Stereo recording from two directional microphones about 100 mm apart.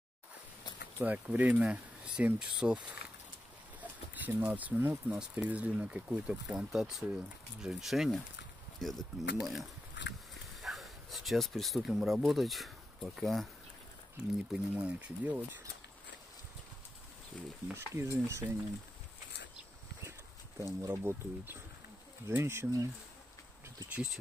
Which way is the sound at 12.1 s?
Centre (ahead or behind).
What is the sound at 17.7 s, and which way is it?
Speech, 25° right (ahead or behind).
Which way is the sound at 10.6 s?
Centre (ahead or behind).